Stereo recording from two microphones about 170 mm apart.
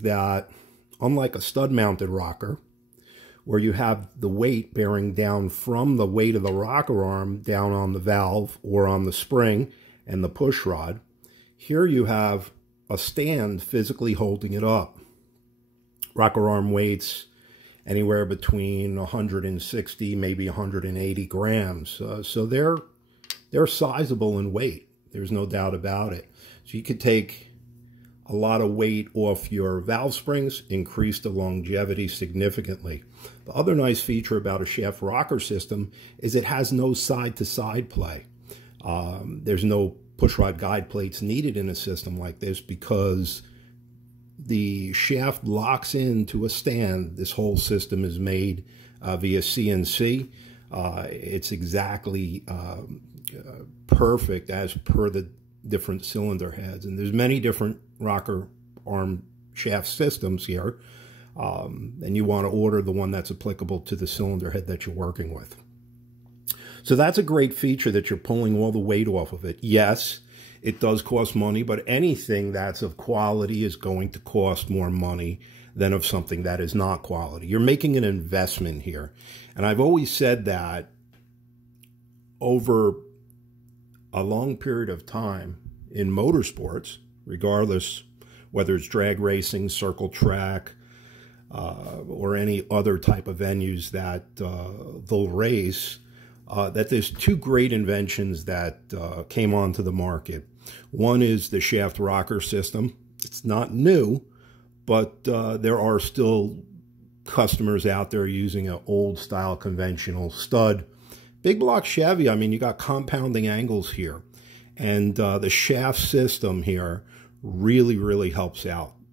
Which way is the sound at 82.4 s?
50° right (ahead or behind).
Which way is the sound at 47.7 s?
40° right (ahead or behind).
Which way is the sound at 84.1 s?
45° right (ahead or behind).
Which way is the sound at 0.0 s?
35° right (ahead or behind).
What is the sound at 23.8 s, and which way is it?
Speech, 30° right (ahead or behind).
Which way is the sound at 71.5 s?
40° right (ahead or behind).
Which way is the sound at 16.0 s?
30° right (ahead or behind).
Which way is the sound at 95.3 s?
35° right (ahead or behind).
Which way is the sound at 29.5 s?
35° right (ahead or behind).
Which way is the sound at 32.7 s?
30° right (ahead or behind).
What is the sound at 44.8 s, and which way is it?
Speech, 40° right (ahead or behind).